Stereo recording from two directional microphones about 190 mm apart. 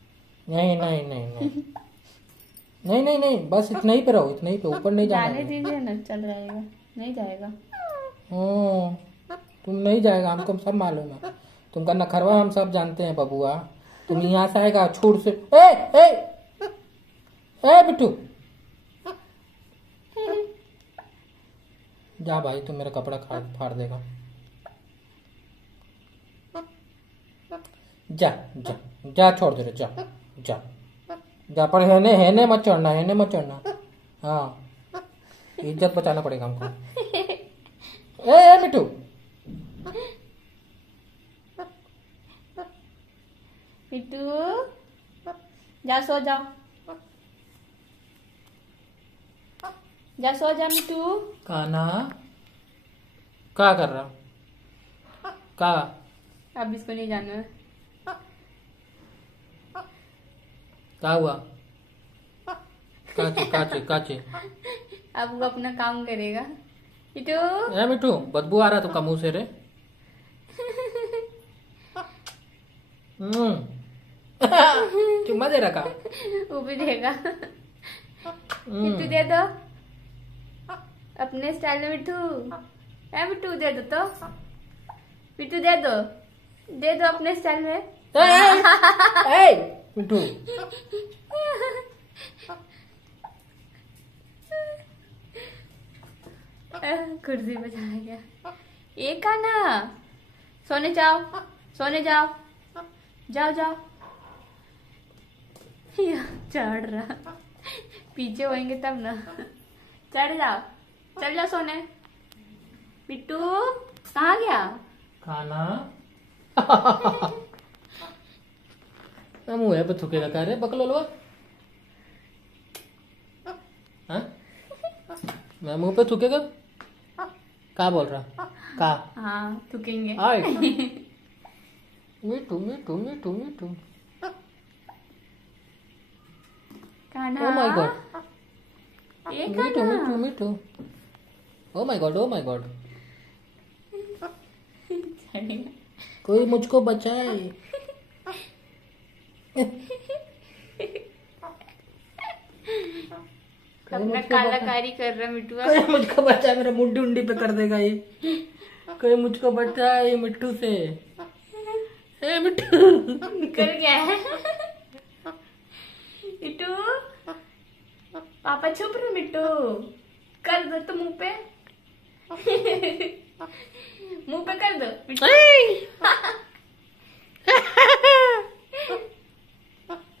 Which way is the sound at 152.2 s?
Centre (ahead or behind).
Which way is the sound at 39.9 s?
25° right (ahead or behind).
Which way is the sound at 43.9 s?
15° right (ahead or behind).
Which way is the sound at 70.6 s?
10° right (ahead or behind).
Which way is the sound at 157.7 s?
10° right (ahead or behind).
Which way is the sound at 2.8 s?
20° right (ahead or behind).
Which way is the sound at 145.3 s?
20° right (ahead or behind).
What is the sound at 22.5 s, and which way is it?
Speech, 25° right (ahead or behind).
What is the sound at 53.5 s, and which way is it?
Speech, 5° right (ahead or behind).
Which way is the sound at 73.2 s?
5° right (ahead or behind).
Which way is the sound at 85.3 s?
10° right (ahead or behind).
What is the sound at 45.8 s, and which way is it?
A woman's voice, 15° right (ahead or behind).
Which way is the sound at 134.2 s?
5° right (ahead or behind).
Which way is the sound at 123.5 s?
Centre (ahead or behind).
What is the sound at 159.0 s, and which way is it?
Speech, 10° right (ahead or behind).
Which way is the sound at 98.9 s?
Centre (ahead or behind).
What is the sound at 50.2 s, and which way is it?
Speech, 20° right (ahead or behind).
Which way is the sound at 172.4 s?
10° left (ahead or behind).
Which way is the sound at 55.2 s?
10° right (ahead or behind).